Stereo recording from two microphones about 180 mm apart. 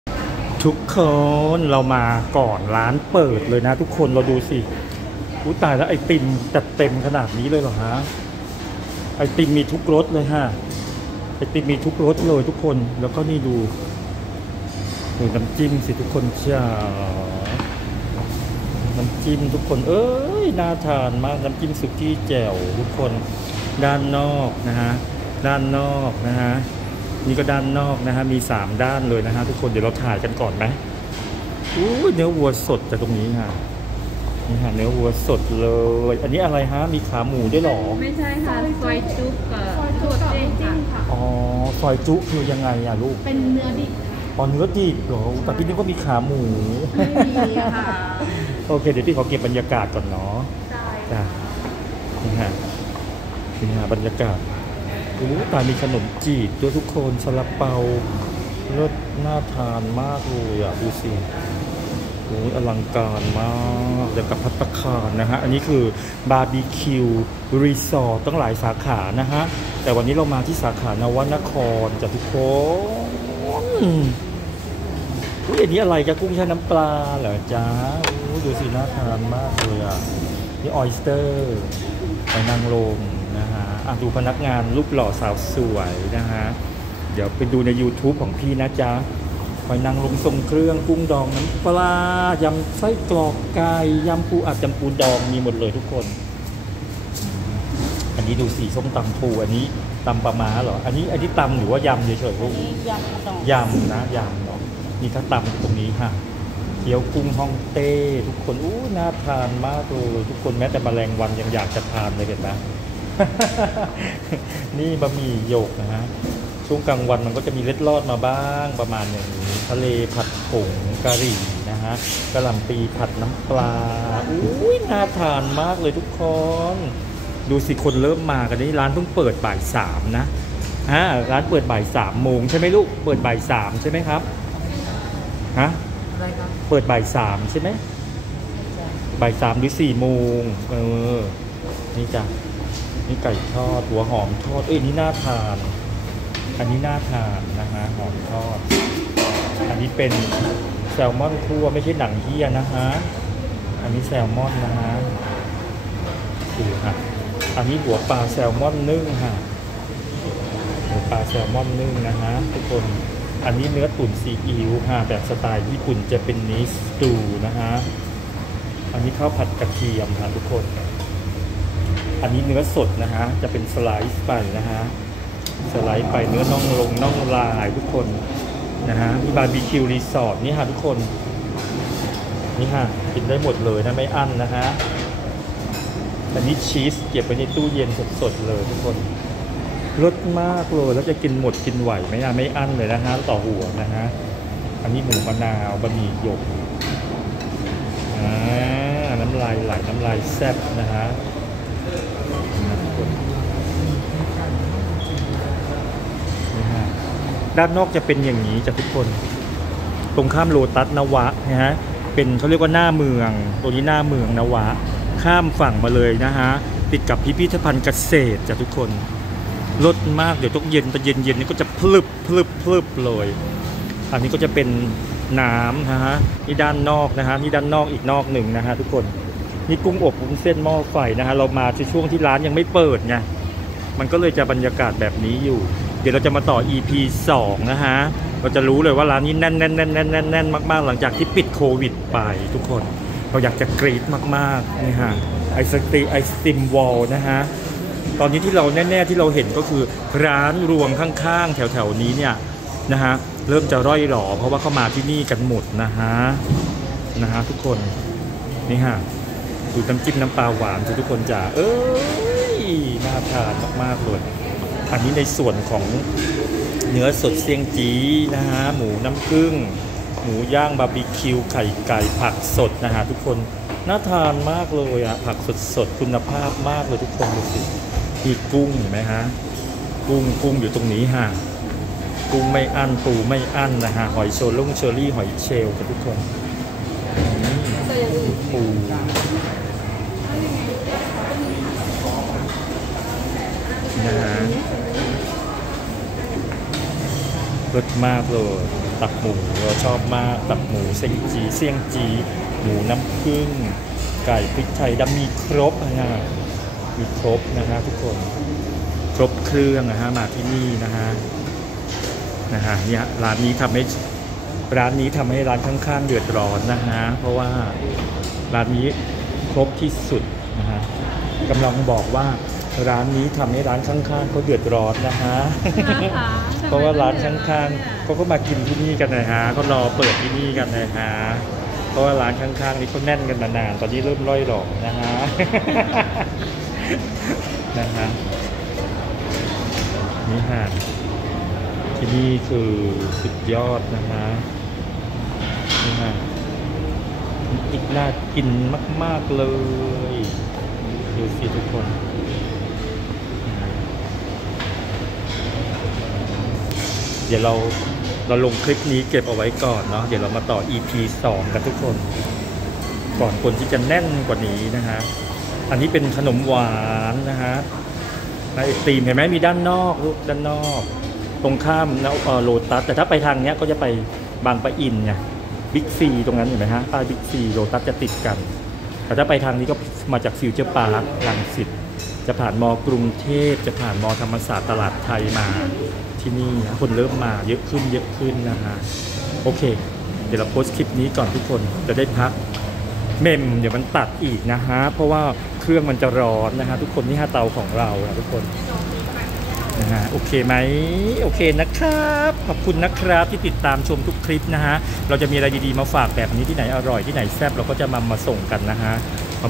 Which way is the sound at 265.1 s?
Centre (ahead or behind).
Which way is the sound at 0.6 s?
5° right (ahead or behind).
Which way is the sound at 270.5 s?
Centre (ahead or behind).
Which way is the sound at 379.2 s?
Centre (ahead or behind).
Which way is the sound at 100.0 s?
5° right (ahead or behind).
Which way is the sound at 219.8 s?
5° right (ahead or behind).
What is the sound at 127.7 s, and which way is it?
Speech, centre (ahead or behind).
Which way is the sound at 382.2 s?
Centre (ahead or behind).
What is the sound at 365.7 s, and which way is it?
Speech, centre (ahead or behind).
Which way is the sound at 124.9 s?
Centre (ahead or behind).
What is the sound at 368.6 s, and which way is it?
Speech, centre (ahead or behind).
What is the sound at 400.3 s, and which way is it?
Speech, centre (ahead or behind).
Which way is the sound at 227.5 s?
Centre (ahead or behind).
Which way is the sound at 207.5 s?
5° left (ahead or behind).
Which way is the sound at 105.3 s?
5° left (ahead or behind).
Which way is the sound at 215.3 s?
Centre (ahead or behind).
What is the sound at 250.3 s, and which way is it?
Speech, 5° right (ahead or behind).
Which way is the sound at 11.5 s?
Centre (ahead or behind).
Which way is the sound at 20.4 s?
5° right (ahead or behind).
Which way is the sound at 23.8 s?
Centre (ahead or behind).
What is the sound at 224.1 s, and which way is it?
Speech, 5° right (ahead or behind).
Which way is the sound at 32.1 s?
5° right (ahead or behind).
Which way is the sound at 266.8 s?
Centre (ahead or behind).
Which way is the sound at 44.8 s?
15° right (ahead or behind).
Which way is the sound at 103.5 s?
Centre (ahead or behind).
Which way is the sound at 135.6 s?
10° right (ahead or behind).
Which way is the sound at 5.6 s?
5° right (ahead or behind).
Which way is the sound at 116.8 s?
Centre (ahead or behind).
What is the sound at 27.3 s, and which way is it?
Speech, 5° right (ahead or behind).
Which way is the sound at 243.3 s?
10° right (ahead or behind).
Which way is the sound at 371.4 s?
5° left (ahead or behind).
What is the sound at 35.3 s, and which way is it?
Speech, 10° right (ahead or behind).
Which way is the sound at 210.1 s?
5° left (ahead or behind).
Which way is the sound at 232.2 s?
10° right (ahead or behind).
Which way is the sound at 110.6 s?
5° right (ahead or behind).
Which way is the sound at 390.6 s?
Centre (ahead or behind).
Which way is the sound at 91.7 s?
5° right (ahead or behind).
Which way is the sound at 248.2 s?
10° right (ahead or behind).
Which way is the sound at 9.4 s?
Centre (ahead or behind).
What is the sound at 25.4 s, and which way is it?
Speech, 5° right (ahead or behind).